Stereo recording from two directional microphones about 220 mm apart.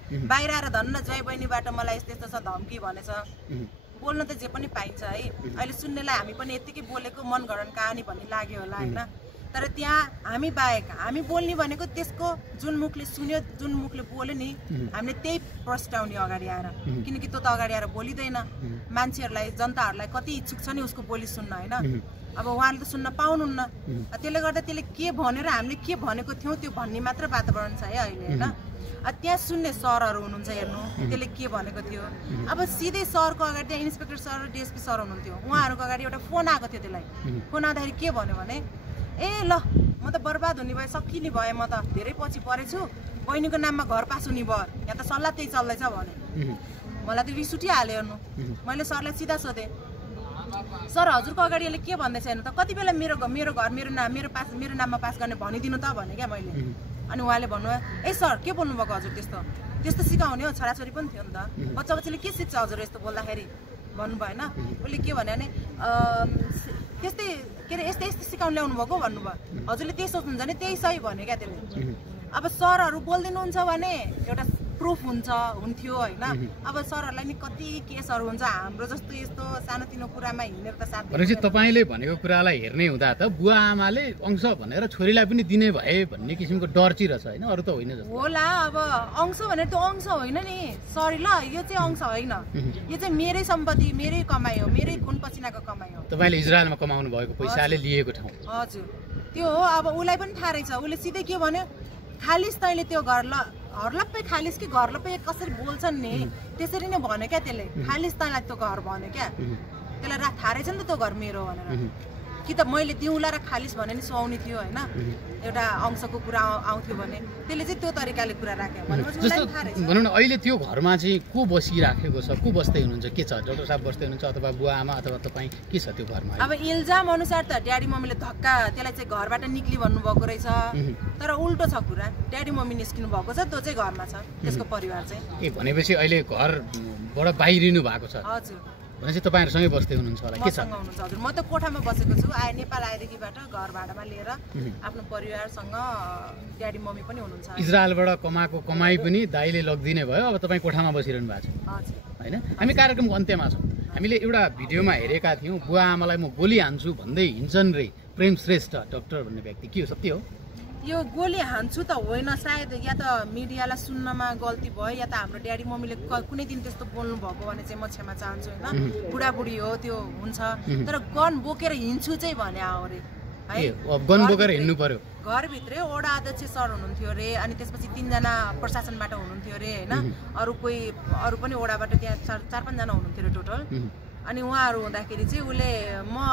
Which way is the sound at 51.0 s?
5° left (ahead or behind).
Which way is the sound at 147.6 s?
50° right (ahead or behind).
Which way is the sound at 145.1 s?
Centre (ahead or behind).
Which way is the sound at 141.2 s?
5° left (ahead or behind).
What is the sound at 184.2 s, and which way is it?
Speech, 5° left (ahead or behind).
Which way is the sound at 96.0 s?
55° right (ahead or behind).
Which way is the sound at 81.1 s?
50° right (ahead or behind).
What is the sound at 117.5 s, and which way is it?
Speech, 5° left (ahead or behind).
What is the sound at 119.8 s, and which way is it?
Speech, 50° right (ahead or behind).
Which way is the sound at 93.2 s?
5° left (ahead or behind).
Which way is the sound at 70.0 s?
5° left (ahead or behind).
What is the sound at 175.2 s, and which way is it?
Speech, 5° left (ahead or behind).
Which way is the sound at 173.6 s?
55° right (ahead or behind).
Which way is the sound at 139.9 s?
50° right (ahead or behind).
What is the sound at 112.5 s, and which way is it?
A woman's voice, 5° left (ahead or behind).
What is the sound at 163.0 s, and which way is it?
Speech, 5° left (ahead or behind).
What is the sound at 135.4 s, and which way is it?
Speech, 55° right (ahead or behind).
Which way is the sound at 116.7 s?
Centre (ahead or behind).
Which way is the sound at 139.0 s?
50° right (ahead or behind).